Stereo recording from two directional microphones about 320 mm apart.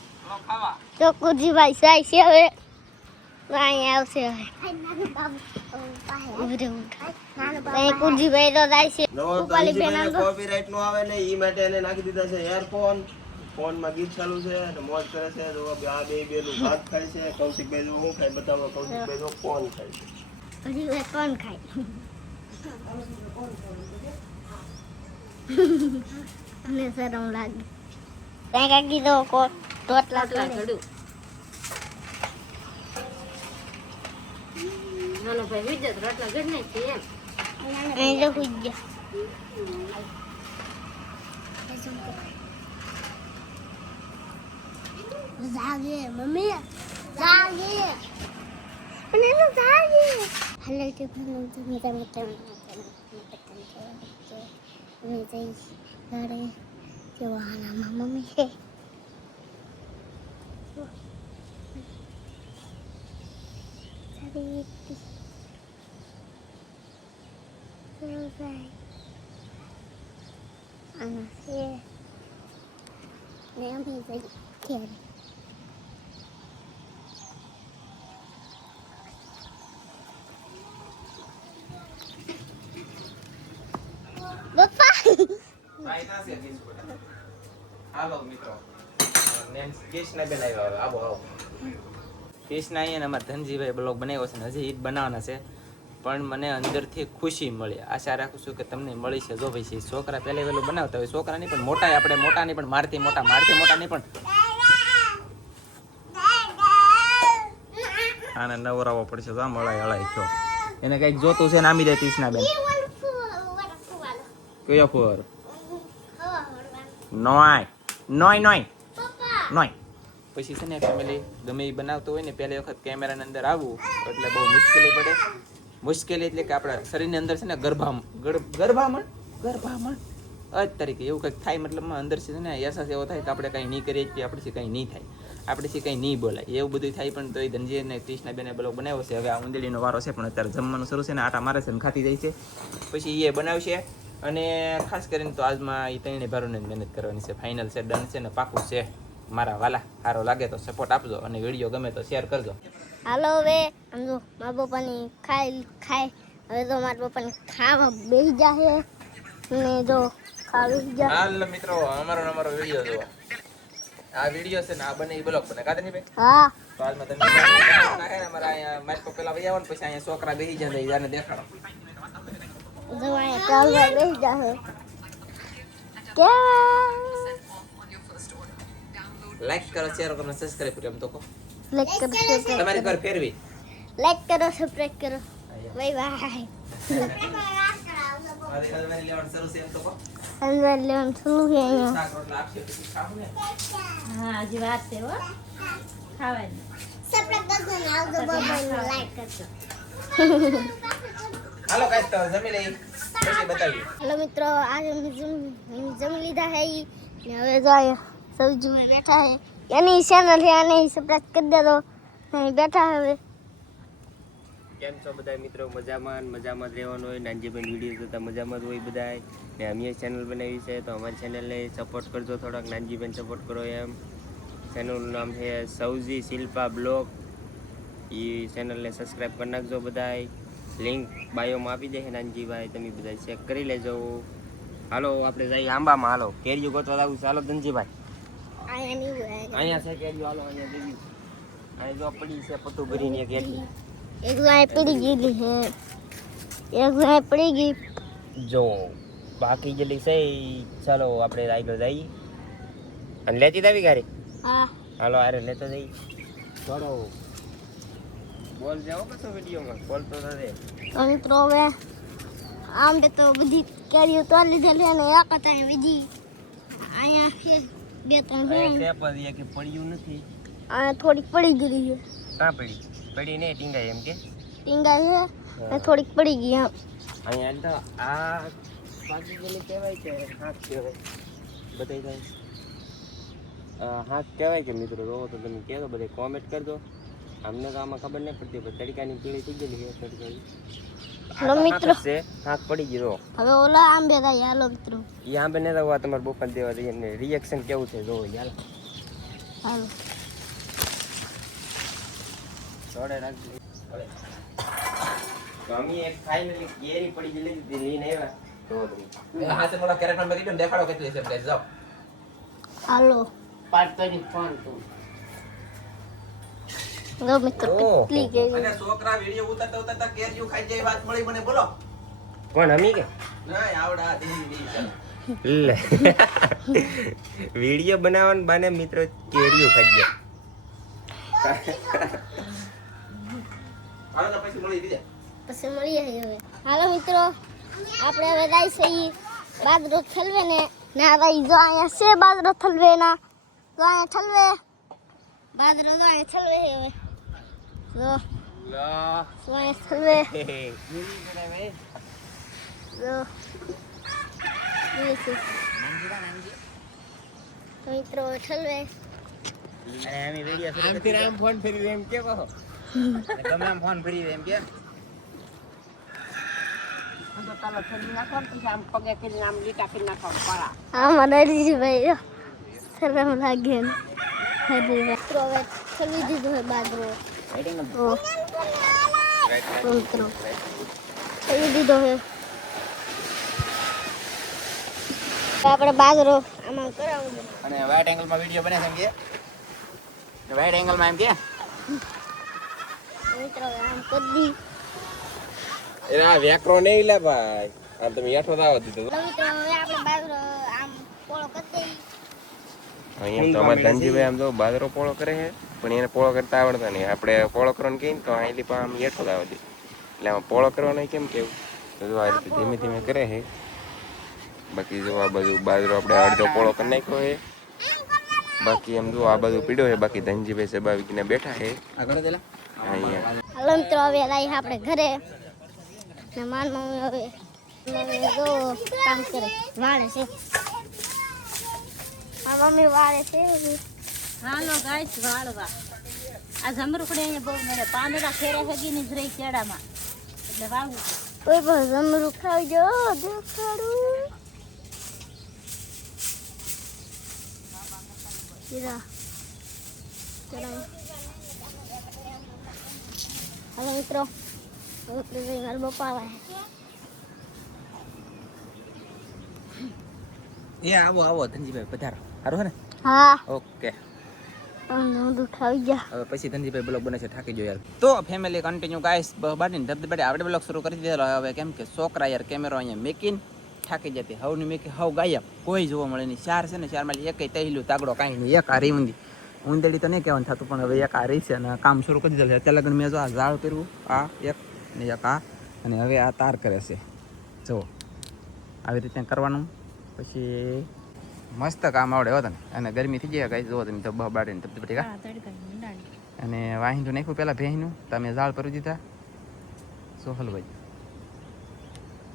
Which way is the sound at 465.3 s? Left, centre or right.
Centre.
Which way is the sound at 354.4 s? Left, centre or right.
Right.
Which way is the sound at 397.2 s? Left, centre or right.
Centre.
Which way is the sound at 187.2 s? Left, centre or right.
Centre.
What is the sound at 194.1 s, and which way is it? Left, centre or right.
A child's voice, centre.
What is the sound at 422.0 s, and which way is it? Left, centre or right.
Speech, centre.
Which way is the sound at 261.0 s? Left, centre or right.
Centre.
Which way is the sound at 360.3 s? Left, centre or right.
Left.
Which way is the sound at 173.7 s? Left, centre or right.
Centre.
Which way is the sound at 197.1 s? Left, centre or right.
Centre.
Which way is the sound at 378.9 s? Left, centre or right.
Centre.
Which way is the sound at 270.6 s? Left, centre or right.
Centre.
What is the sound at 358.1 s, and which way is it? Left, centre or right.
Speech, centre.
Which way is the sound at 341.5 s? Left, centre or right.
Centre.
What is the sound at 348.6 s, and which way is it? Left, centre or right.
A child's voice, left.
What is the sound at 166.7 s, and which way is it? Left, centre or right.
Speech, centre.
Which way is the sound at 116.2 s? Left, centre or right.
Centre.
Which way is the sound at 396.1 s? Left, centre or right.
Right.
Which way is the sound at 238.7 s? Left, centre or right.
Centre.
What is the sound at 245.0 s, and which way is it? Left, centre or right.
Speech, centre.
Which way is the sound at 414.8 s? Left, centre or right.
Centre.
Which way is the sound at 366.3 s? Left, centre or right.
Right.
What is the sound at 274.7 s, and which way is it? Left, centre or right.
A woman's voice, centre.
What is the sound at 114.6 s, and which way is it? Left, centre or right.
Speech, centre.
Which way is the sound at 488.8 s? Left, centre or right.
Centre.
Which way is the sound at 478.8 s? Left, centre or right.
Centre.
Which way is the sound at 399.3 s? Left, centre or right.
Centre.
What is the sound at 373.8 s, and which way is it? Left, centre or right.
Chicken, right.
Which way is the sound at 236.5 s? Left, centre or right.
Right.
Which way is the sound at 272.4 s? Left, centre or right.
Right.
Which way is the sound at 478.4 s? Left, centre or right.
Centre.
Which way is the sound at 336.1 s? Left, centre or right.
Centre.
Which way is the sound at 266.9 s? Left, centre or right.
Centre.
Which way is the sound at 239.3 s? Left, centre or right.
Centre.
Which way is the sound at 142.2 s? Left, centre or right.
Centre.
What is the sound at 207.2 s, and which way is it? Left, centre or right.
A child's voice, right.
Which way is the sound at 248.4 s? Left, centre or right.
Right.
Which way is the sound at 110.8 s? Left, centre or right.
Centre.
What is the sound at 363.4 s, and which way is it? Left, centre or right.
Speech, right.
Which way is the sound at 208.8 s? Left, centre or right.
Centre.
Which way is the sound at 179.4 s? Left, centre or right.
Centre.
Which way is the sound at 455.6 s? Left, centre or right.
Centre.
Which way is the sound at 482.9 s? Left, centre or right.
Centre.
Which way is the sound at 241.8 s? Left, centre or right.
Centre.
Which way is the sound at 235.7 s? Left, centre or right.
Centre.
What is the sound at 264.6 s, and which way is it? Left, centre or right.
Speech, centre.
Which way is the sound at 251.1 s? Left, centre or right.
Right.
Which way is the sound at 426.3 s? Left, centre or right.
Centre.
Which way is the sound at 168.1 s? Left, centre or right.
Centre.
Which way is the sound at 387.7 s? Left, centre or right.
Centre.